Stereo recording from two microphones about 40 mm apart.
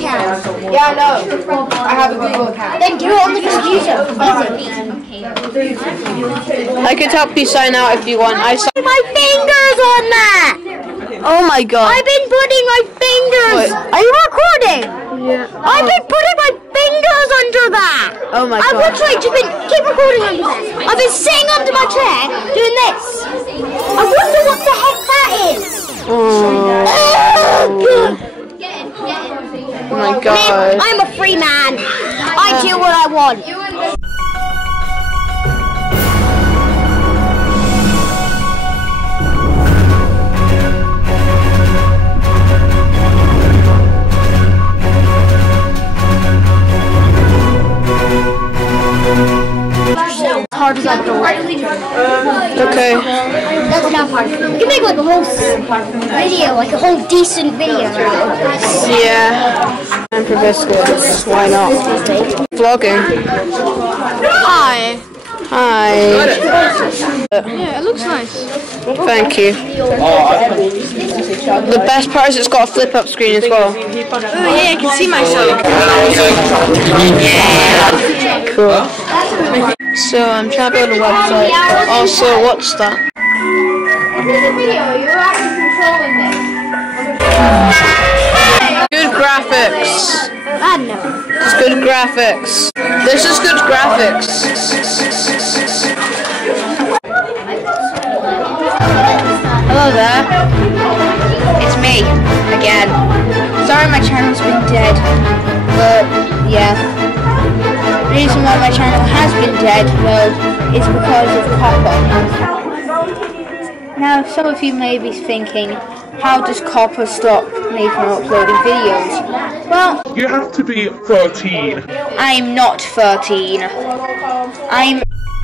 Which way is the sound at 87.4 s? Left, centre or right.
Centre.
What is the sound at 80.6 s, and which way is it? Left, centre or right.
Speech, left.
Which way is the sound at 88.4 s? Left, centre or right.
Left.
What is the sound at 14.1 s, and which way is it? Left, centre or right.
A woman's voice, centre.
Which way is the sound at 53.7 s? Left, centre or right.
Centre.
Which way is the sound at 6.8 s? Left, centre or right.
Right.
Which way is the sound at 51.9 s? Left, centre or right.
Centre.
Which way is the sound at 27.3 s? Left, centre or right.
Left.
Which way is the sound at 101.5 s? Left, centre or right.
Centre.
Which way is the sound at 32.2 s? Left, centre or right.
Left.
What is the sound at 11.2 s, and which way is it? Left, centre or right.
A woman's voice, left.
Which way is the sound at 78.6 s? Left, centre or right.
Centre.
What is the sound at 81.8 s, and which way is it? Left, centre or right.
Speech, centre.